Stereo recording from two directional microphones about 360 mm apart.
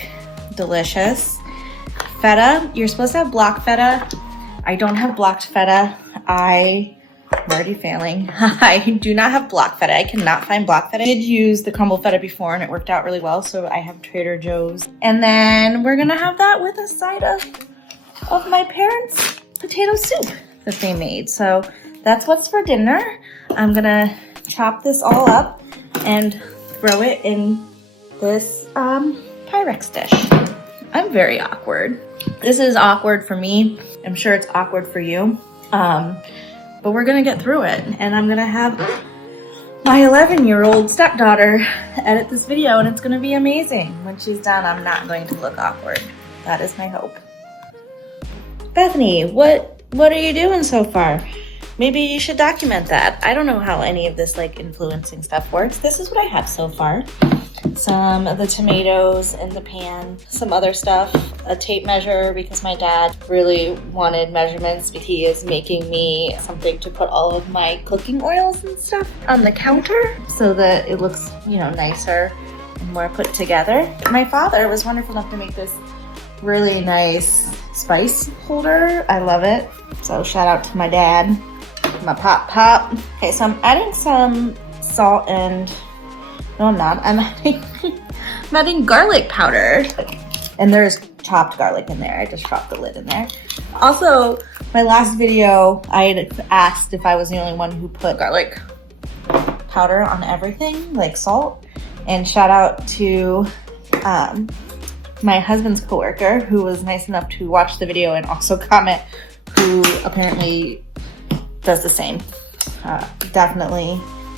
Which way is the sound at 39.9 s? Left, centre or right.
Centre.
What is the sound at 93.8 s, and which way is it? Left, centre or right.
Speech, centre.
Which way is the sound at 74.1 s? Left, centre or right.
Centre.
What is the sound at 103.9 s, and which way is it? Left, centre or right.
Music, centre.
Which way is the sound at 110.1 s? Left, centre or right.
Centre.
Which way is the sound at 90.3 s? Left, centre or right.
Centre.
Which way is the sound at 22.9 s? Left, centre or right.
Centre.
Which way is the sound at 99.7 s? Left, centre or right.
Centre.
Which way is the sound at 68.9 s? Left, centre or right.
Centre.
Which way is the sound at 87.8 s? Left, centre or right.
Right.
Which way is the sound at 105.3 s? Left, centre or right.
Centre.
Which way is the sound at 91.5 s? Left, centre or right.
Centre.